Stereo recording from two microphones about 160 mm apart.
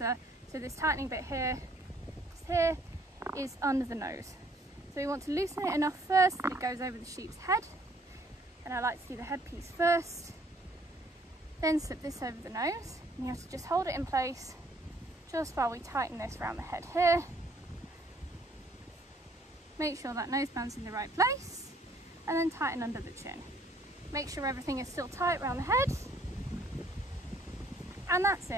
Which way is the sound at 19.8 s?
20° right (ahead or behind).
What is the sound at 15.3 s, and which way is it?
Speech, 20° right (ahead or behind).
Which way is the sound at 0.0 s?
20° right (ahead or behind).